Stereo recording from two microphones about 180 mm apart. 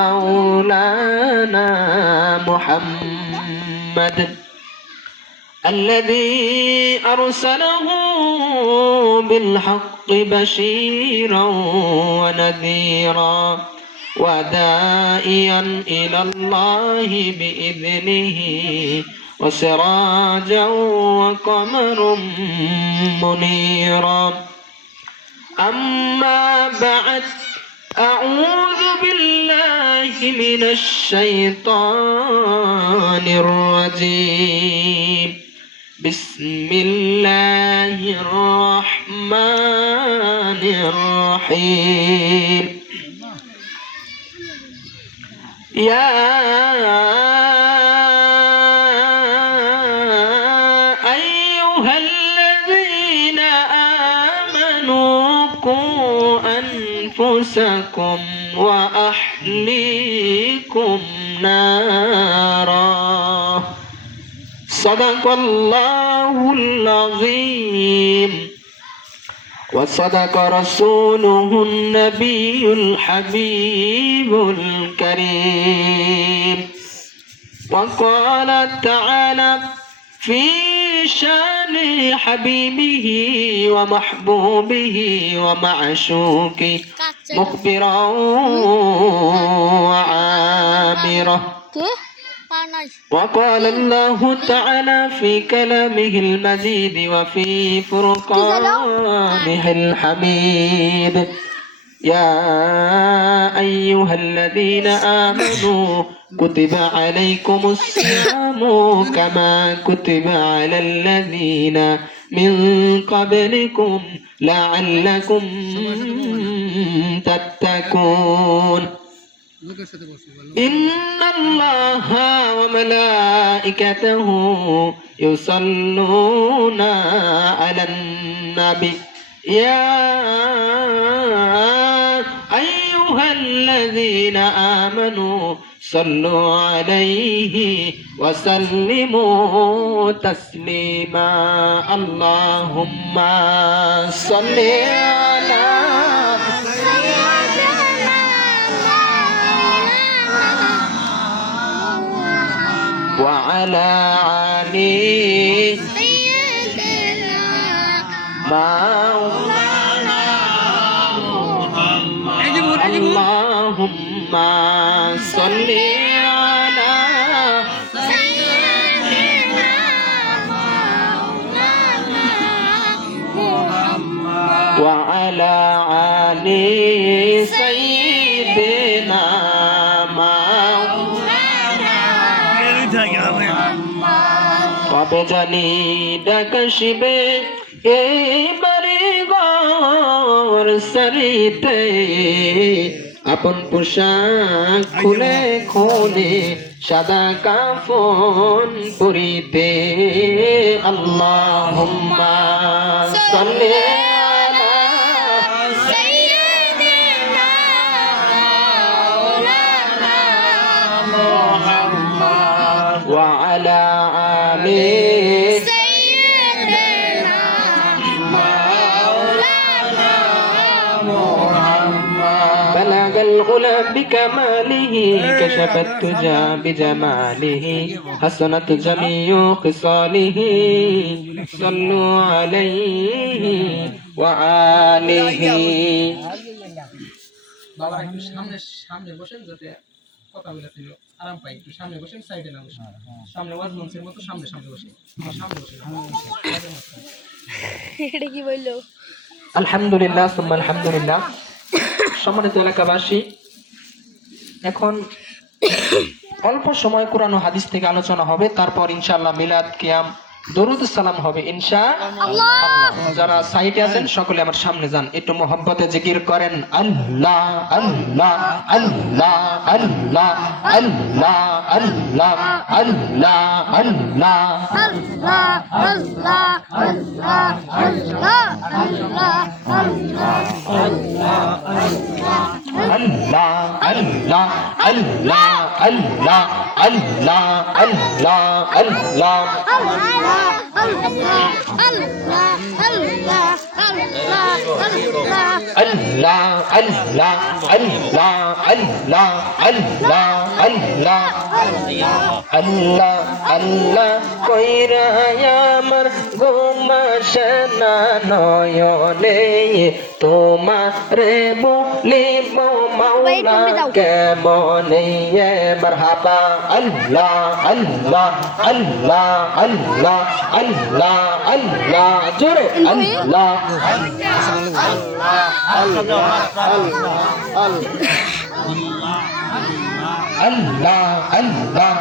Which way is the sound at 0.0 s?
35° left (ahead or behind).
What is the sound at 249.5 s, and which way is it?
A man's voice, 20° left (ahead or behind).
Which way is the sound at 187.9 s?
40° left (ahead or behind).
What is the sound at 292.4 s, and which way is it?
A child's voice, 55° right (ahead or behind).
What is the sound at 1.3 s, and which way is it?
Carnatic music, 50° left (ahead or behind).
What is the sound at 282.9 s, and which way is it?
A man's voice, 50° left (ahead or behind).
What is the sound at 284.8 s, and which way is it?
Music, 35° right (ahead or behind).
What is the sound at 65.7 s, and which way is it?
Music, 35° left (ahead or behind).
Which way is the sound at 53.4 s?
50° left (ahead or behind).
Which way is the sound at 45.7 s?
35° left (ahead or behind).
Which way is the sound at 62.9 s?
50° left (ahead or behind).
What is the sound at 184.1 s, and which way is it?
Music, 55° right (ahead or behind).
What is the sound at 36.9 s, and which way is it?
Mantra, 40° left (ahead or behind).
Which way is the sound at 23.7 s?
50° left (ahead or behind).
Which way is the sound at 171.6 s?
65° right (ahead or behind).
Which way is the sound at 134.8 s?
45° left (ahead or behind).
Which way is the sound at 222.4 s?
35° left (ahead or behind).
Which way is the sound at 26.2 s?
35° left (ahead or behind).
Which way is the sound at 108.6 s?
45° left (ahead or behind).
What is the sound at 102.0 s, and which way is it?
Mantra, 45° left (ahead or behind).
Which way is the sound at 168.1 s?
75° right (ahead or behind).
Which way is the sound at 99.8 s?
55° left (ahead or behind).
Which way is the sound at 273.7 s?
45° left (ahead or behind).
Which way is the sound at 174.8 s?
40° left (ahead or behind).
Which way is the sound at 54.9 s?
30° left (ahead or behind).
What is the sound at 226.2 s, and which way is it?
Speech, 35° left (ahead or behind).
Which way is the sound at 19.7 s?
30° left (ahead or behind).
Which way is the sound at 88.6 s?
50° left (ahead or behind).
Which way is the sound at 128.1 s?
45° left (ahead or behind).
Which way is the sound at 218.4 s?
55° right (ahead or behind).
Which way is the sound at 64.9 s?
30° left (ahead or behind).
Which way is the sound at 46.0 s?
50° left (ahead or behind).